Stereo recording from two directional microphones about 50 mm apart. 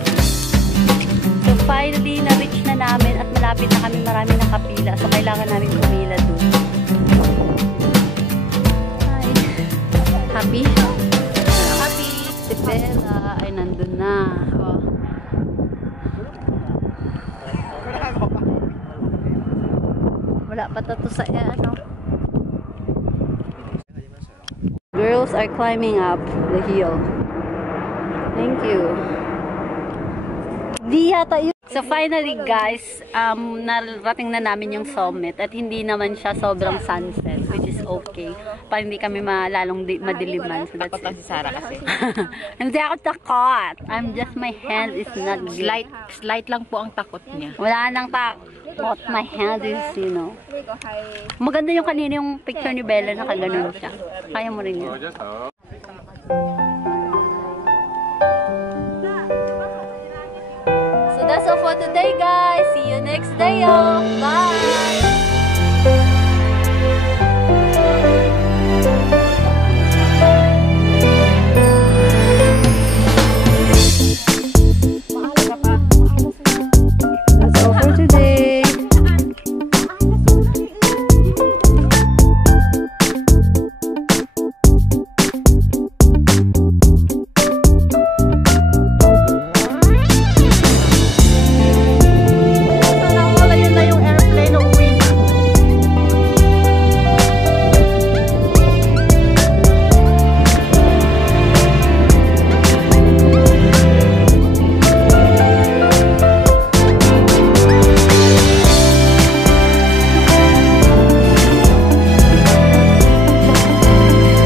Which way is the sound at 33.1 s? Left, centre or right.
Left.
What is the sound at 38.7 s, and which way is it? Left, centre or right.
Speech, centre.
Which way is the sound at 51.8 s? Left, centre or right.
Centre.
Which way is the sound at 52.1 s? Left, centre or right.
Centre.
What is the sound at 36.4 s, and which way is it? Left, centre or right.
A woman's voice, centre.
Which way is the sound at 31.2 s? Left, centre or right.
Left.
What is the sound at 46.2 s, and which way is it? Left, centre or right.
A woman's voice, centre.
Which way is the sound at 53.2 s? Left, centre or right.
Right.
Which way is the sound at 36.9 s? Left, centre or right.
Centre.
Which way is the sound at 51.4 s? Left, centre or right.
Right.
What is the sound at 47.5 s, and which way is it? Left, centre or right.
Speech, right.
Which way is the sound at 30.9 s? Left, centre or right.
Centre.